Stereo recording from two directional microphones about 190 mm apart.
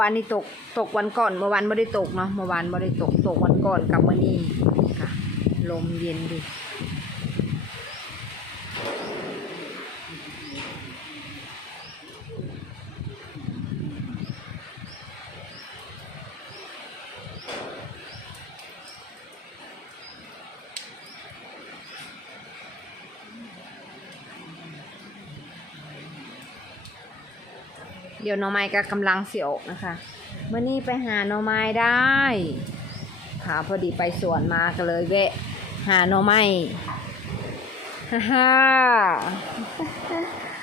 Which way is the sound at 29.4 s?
10° left (ahead or behind).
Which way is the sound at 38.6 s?
10° left (ahead or behind).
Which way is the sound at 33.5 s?
20° left (ahead or behind).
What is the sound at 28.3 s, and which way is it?
A woman's voice, centre (ahead or behind).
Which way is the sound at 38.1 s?
35° left (ahead or behind).